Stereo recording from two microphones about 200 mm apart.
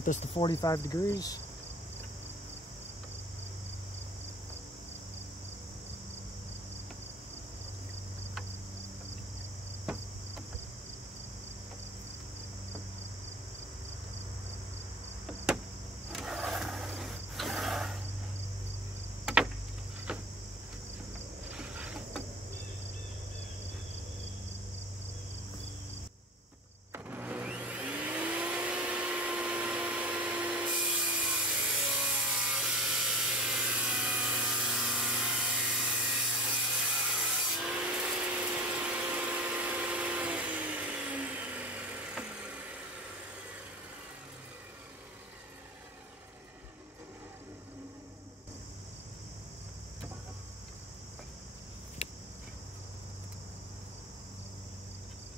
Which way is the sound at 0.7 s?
10° left (ahead or behind).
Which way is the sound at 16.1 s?
Centre (ahead or behind).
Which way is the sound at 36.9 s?
5° right (ahead or behind).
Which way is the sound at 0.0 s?
35° left (ahead or behind).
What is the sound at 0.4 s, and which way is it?
Cricket, 25° left (ahead or behind).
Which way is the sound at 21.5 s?
5° right (ahead or behind).